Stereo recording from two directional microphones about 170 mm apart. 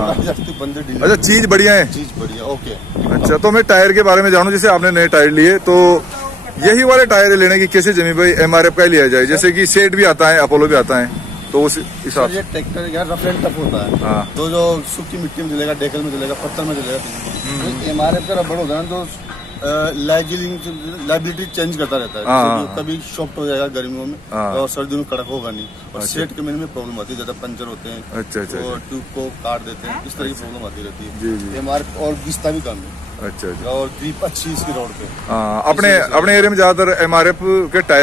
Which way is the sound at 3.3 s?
20° right (ahead or behind).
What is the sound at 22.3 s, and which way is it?
A man's voice, 10° right (ahead or behind).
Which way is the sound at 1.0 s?
20° right (ahead or behind).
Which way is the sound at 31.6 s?
Centre (ahead or behind).